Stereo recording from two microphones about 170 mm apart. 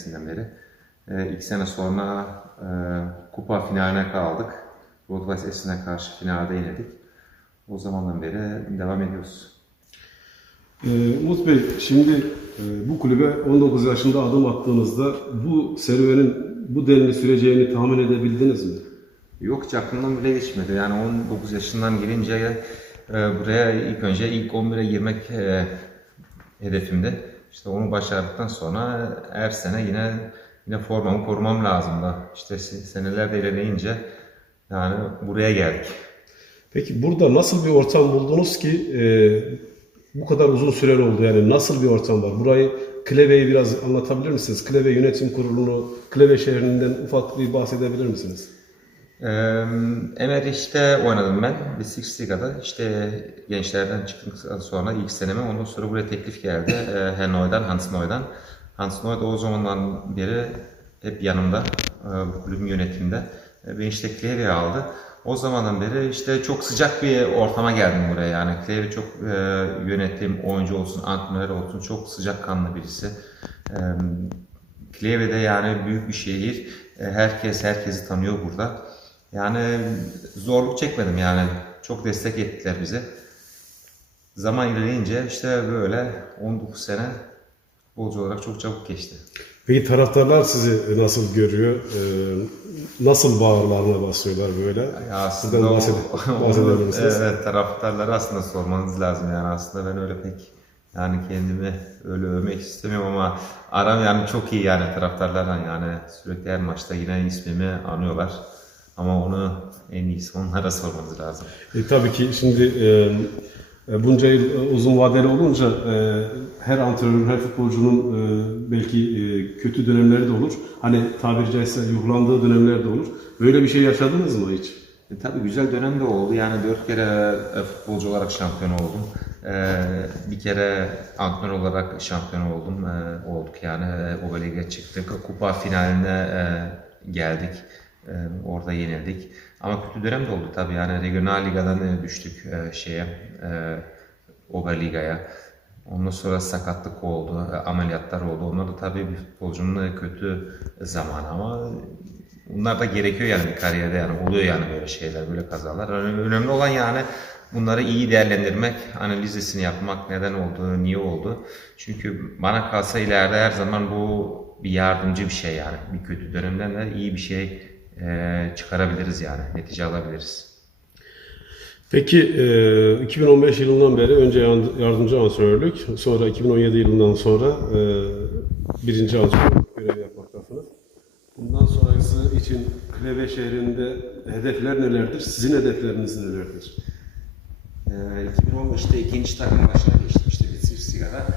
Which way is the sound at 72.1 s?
5° right (ahead or behind).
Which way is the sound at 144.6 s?
Centre (ahead or behind).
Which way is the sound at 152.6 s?
Centre (ahead or behind).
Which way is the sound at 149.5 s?
Centre (ahead or behind).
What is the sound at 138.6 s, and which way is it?
Speech, centre (ahead or behind).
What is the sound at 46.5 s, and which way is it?
A man's voice, 70° left (ahead or behind).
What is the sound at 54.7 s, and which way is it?
Speech, centre (ahead or behind).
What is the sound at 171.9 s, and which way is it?
Speech, 60° left (ahead or behind).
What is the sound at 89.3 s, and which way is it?
A man's voice, 65° left (ahead or behind).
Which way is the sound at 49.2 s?
Centre (ahead or behind).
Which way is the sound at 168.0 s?
5° right (ahead or behind).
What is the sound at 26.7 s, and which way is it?
Speech, 10° right (ahead or behind).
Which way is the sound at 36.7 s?
55° left (ahead or behind).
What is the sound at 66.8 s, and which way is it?
Speech, 5° right (ahead or behind).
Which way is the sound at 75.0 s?
5° right (ahead or behind).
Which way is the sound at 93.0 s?
60° left (ahead or behind).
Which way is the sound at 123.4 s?
15° left (ahead or behind).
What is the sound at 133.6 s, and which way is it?
Speech, centre (ahead or behind).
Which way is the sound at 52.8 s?
Centre (ahead or behind).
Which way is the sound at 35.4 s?
15° right (ahead or behind).